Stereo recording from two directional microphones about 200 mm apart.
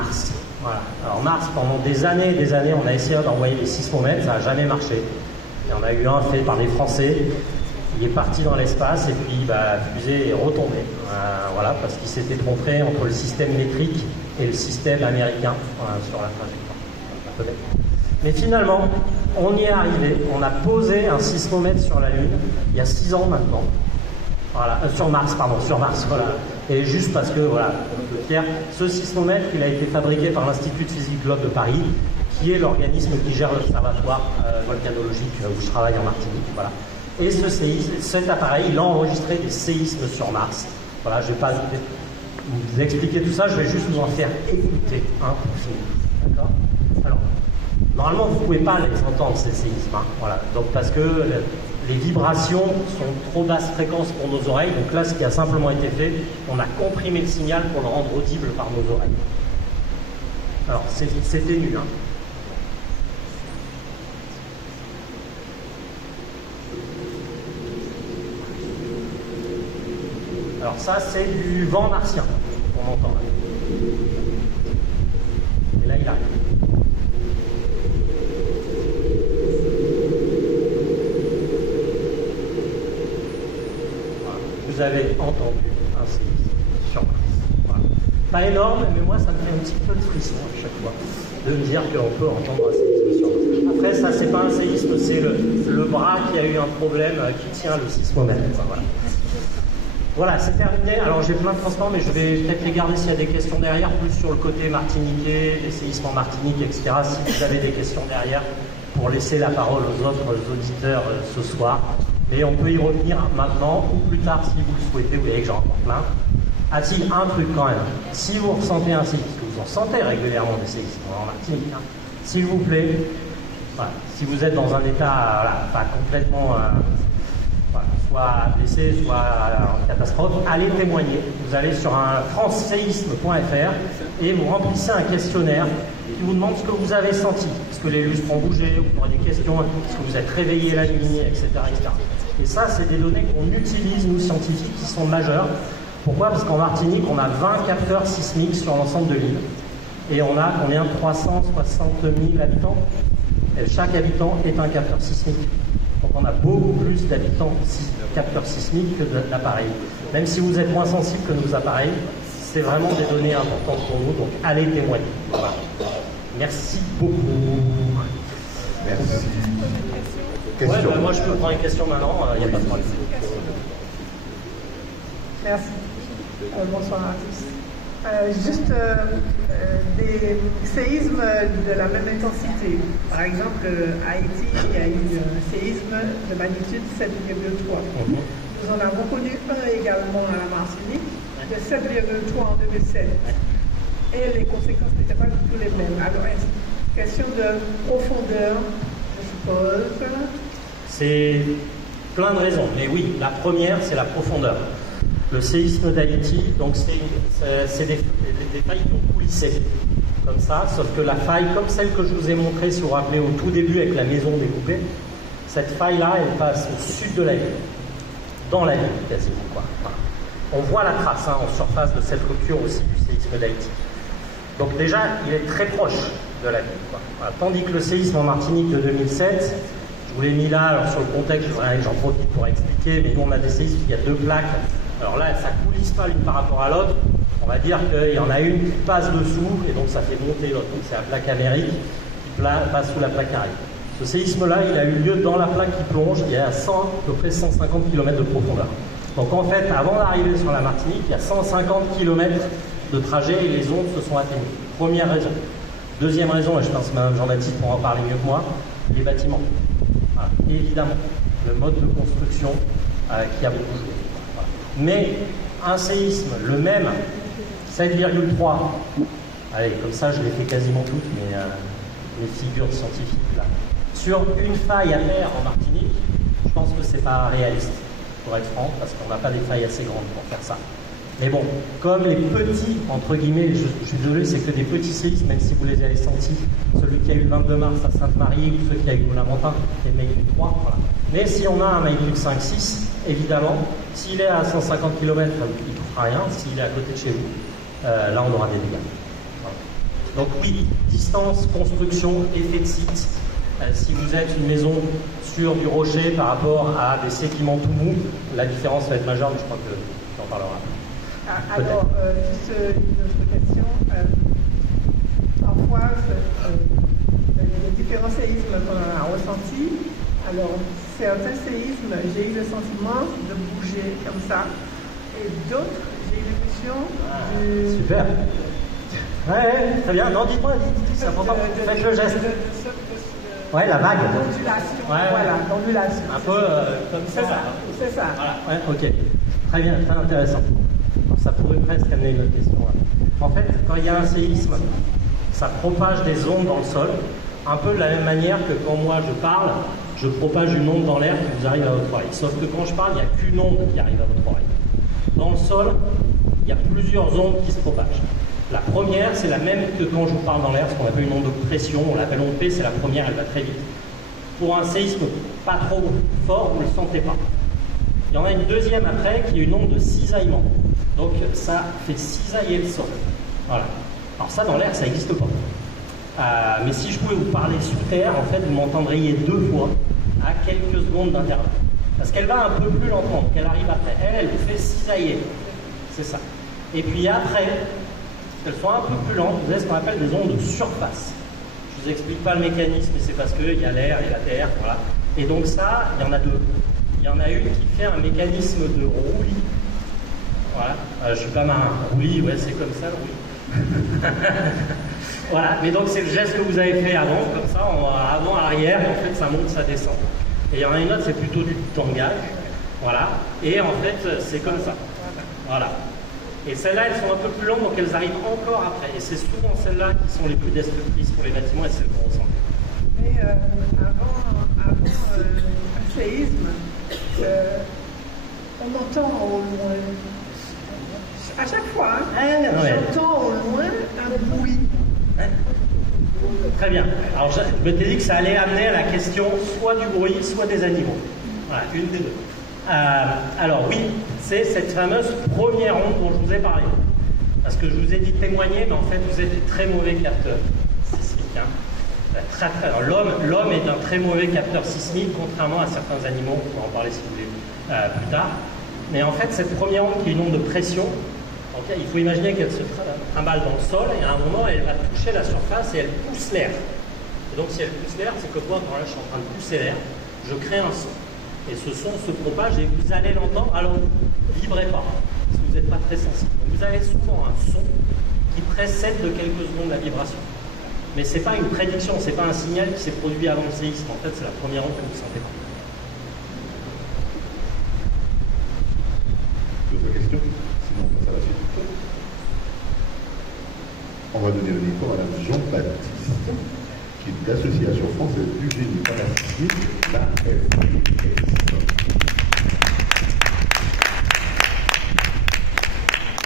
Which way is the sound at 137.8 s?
20° right (ahead or behind).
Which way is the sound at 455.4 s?
45° right (ahead or behind).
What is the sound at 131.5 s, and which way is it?
A man's voice, 20° right (ahead or behind).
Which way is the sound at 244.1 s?
20° right (ahead or behind).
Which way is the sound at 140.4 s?
20° right (ahead or behind).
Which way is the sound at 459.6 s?
45° right (ahead or behind).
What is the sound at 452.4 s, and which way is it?
A man's voice, 45° right (ahead or behind).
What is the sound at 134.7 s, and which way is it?
Speech, 15° right (ahead or behind).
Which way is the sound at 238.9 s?
20° right (ahead or behind).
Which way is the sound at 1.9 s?
20° right (ahead or behind).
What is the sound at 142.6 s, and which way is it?
A man's voice, 20° right (ahead or behind).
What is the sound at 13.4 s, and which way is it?
Speech, 20° right (ahead or behind).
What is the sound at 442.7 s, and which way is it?
A man's voice, 45° right (ahead or behind).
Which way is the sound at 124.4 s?
20° right (ahead or behind).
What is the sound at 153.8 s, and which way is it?
A man's voice, 20° right (ahead or behind).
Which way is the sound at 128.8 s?
20° right (ahead or behind).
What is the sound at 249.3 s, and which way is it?
A man's voice, 20° right (ahead or behind).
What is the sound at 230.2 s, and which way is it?
A man's voice, 20° right (ahead or behind).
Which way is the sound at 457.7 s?
45° right (ahead or behind).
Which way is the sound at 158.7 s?
15° right (ahead or behind).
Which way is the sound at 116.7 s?
20° right (ahead or behind).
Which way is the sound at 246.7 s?
20° right (ahead or behind).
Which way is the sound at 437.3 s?
45° right (ahead or behind).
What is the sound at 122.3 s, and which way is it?
Speech, 20° right (ahead or behind).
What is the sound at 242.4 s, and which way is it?
A man's voice, 20° right (ahead or behind).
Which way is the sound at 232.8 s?
15° right (ahead or behind).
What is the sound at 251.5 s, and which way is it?
A man's voice, 20° right (ahead or behind).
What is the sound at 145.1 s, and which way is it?
A man's voice, 20° right (ahead or behind).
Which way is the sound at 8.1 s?
20° right (ahead or behind).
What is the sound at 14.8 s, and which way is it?
Speech, 20° right (ahead or behind).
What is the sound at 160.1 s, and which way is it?
A man's voice, 20° right (ahead or behind).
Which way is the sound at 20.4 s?
15° right (ahead or behind).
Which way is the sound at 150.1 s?
20° right (ahead or behind).